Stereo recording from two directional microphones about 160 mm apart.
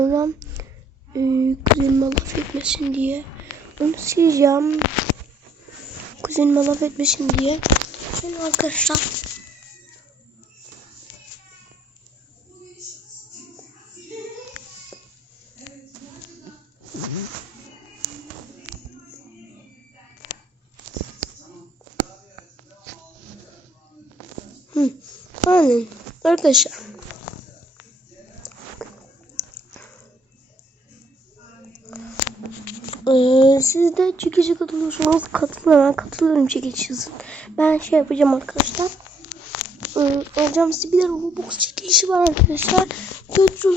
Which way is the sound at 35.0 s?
5° right (ahead or behind).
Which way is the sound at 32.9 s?
30° left (ahead or behind).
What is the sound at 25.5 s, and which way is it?
Speech, 5° left (ahead or behind).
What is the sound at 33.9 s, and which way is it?
Speech, 5° left (ahead or behind).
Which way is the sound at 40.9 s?
5° right (ahead or behind).